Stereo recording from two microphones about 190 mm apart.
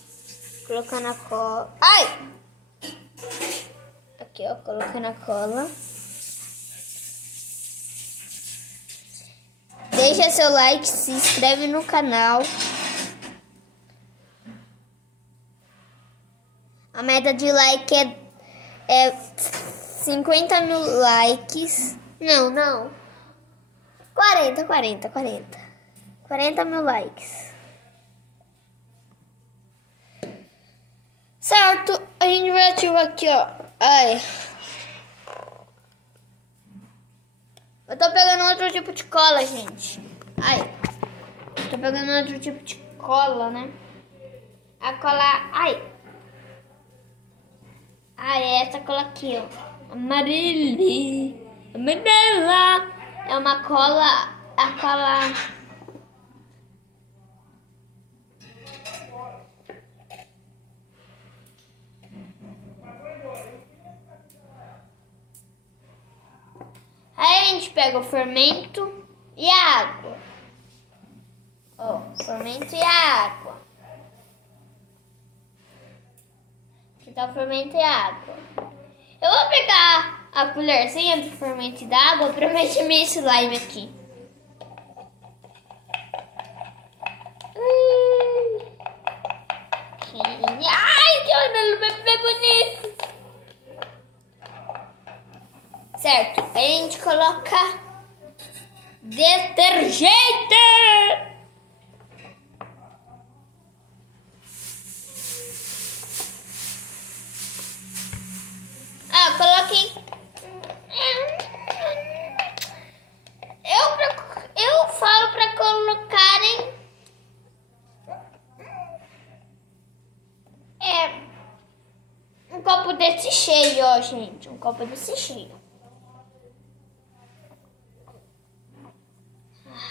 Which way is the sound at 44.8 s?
Centre (ahead or behind).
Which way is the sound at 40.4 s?
10° right (ahead or behind).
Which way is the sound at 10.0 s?
15° left (ahead or behind).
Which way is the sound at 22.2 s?
30° left (ahead or behind).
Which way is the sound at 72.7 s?
Centre (ahead or behind).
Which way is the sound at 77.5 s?
45° left (ahead or behind).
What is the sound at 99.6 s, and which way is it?
Speech, centre (ahead or behind).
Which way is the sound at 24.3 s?
45° left (ahead or behind).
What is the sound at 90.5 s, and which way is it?
Babbling, centre (ahead or behind).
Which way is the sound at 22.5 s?
45° left (ahead or behind).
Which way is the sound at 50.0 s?
5° right (ahead or behind).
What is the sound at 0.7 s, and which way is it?
Speech, 10° left (ahead or behind).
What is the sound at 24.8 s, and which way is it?
A woman's voice, 20° left (ahead or behind).